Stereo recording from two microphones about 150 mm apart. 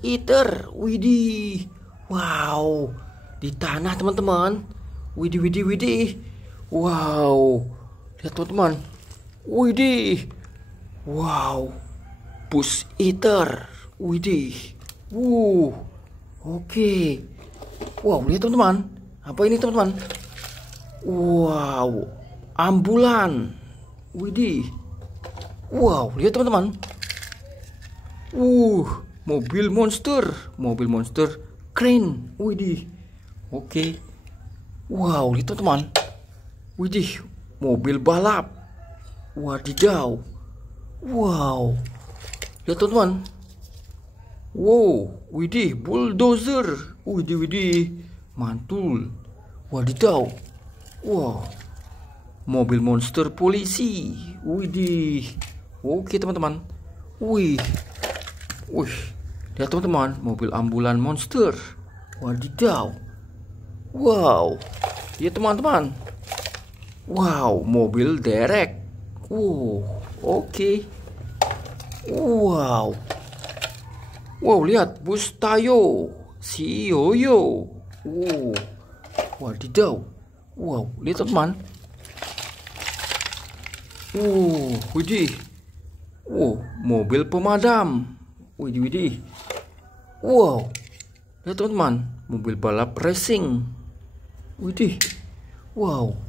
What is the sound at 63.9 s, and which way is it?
A man's voice, centre (ahead or behind).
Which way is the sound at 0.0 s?
5° left (ahead or behind).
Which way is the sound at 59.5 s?
Centre (ahead or behind).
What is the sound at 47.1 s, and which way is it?
A man's voice, 20° left (ahead or behind).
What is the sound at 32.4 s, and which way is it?
Speech, 15° left (ahead or behind).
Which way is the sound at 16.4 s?
15° left (ahead or behind).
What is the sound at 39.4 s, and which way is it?
Speech, 5° left (ahead or behind).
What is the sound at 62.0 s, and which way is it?
Speech, 15° left (ahead or behind).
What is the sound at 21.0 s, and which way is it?
Speech, centre (ahead or behind).